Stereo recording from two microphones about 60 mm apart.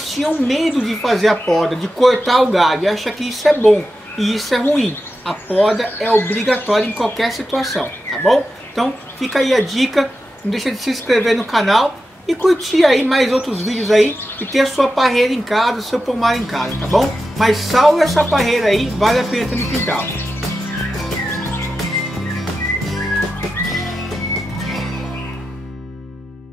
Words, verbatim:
tinham medo de fazer a poda, de cortar o galho, e acham que isso é bom e isso é ruim. A poda é obrigatória em qualquer situação, tá bom? Então fica aí a dica, não deixa de se inscrever no canal e curtir aí mais outros vídeos aí e ter a sua parreira em casa, o seu pomar em casa, tá bom? Mas salve essa parreira aí, vale a pena ter no quintal.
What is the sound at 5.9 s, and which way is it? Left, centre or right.
Speech, left.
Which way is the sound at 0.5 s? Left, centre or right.
Centre.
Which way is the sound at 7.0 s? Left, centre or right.
Centre.